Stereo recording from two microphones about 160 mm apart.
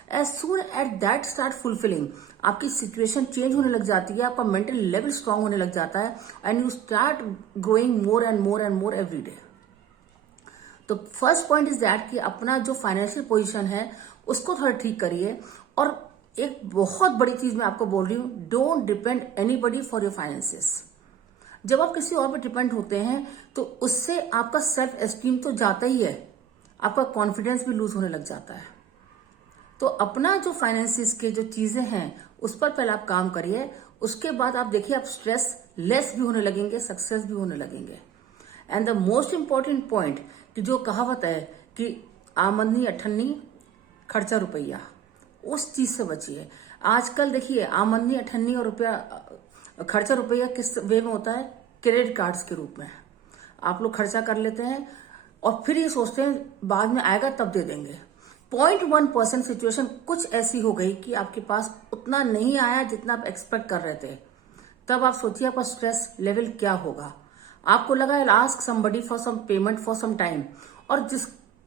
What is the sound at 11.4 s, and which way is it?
A woman's voice, 20° left (ahead or behind).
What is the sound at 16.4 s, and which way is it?
A woman's voice, 20° left (ahead or behind).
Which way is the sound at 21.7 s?
20° left (ahead or behind).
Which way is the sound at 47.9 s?
20° left (ahead or behind).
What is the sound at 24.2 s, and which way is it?
A woman's voice, 20° left (ahead or behind).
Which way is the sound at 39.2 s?
20° left (ahead or behind).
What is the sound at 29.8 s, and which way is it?
A woman's voice, 20° left (ahead or behind).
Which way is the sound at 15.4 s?
20° left (ahead or behind).